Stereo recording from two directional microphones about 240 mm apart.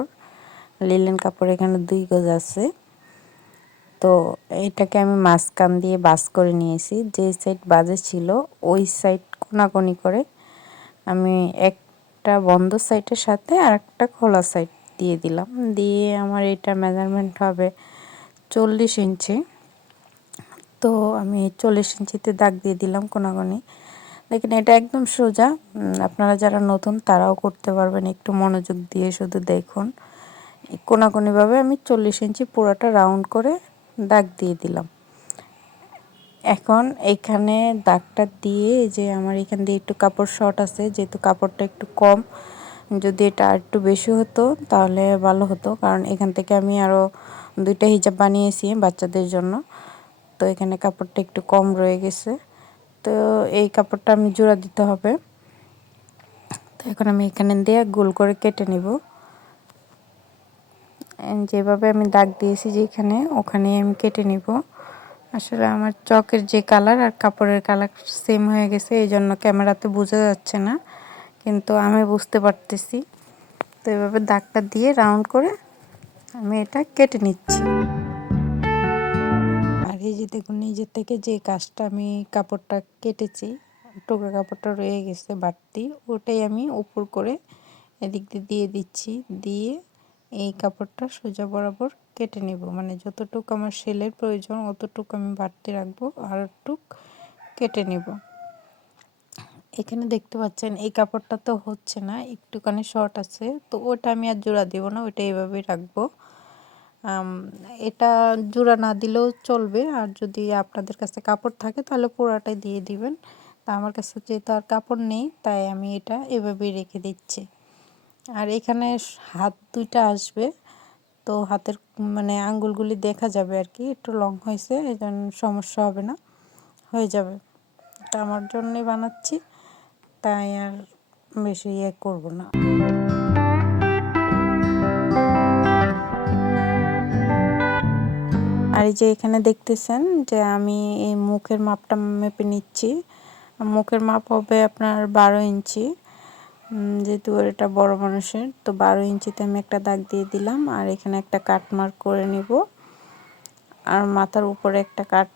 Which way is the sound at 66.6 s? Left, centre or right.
Centre.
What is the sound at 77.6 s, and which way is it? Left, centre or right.
Music, centre.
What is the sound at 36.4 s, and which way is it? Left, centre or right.
Speech, centre.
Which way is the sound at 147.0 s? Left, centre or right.
Left.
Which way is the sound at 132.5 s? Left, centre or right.
Centre.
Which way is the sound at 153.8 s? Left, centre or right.
Left.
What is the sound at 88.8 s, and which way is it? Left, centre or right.
Speech, left.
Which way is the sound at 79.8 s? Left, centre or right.
Left.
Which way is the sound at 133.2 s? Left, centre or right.
Centre.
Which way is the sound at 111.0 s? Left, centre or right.
Left.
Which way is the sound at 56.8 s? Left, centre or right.
Centre.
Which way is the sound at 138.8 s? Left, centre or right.
Left.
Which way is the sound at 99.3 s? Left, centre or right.
Left.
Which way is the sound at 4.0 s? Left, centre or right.
Left.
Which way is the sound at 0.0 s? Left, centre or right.
Centre.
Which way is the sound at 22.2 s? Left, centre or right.
Centre.